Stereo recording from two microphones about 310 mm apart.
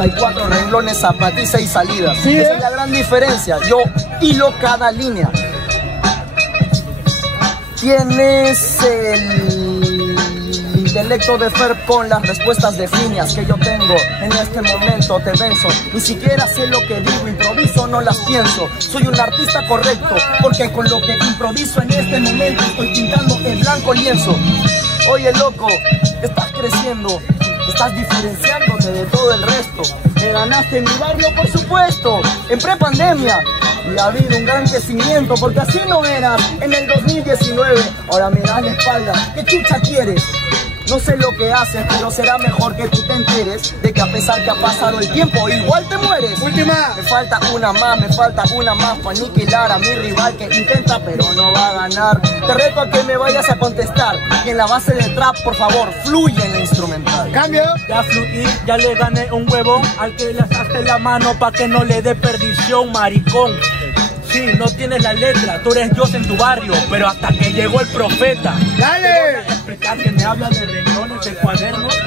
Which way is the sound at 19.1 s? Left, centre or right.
Centre.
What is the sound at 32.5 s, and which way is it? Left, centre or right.
Speech, centre.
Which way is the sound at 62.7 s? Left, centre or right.
Centre.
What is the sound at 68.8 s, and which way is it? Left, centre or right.
Speech, left.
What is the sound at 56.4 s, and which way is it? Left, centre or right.
Music, right.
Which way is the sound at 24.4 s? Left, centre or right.
Right.